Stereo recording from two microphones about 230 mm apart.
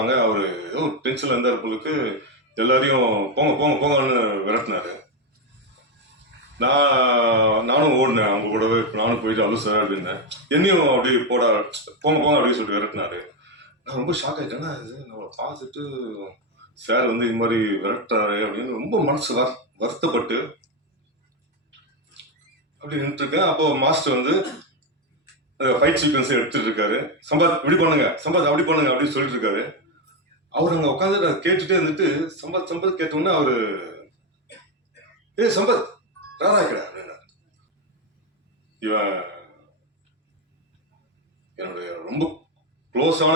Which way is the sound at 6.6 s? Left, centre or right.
Right.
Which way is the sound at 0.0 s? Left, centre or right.
Right.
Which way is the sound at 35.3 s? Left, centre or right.
Right.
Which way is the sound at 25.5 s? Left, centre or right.
Right.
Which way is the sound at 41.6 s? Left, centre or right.
Right.